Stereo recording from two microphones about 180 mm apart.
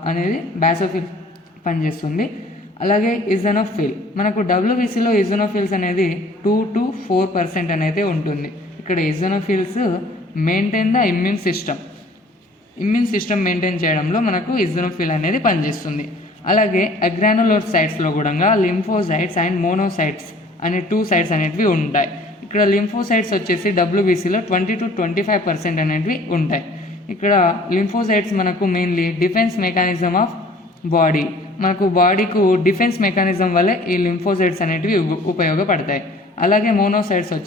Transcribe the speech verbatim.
అనేది బాసోఫిల్ పనిచేస్తుంది. అలాగే ఈజనోఫిల్, మనకు డబ్ల్యూబీసీలో ఈజనోఫిల్స్ అనేది టూ టు ఫోర్ పర్సెంట్ అనేది ఉంటుంది. ఇక్కడ ఈజనోఫిల్స్ maintain the immune system, immune system maintain చేయడంలో మనకు ఈజనోఫిల్ అనేది పనిచేస్తుంది. అలాగే అగ్రానులోసైట్స్లో కూడా లింఫోసైట్స్ అండ్ మోనోసైట్స్ అనే టూ సైట్స్ అనేటివి ఉంటాయి. ఇక్కడ లింఫోసైట్స్ వచ్చేసి డబ్ల్యూబీసీలో twenty to twenty five percent అనేటివి ఉంటాయి. ఇక్కడ లింఫోసైట్స్ మనకు mainly defence mechanism of body, మనకు బాడీకు డిఫెన్స్ మెకానిజం వల్లే ఈ లింఫోసైట్స్ అనేటివి ఉపయోగపడతాయి. అలాగే మోనోసైట్స్ వచ్చి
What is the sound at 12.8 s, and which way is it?
A woman's voice, 50° left (ahead or behind).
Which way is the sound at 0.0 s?
50° left (ahead or behind).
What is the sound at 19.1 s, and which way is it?
Speech, 45° left (ahead or behind).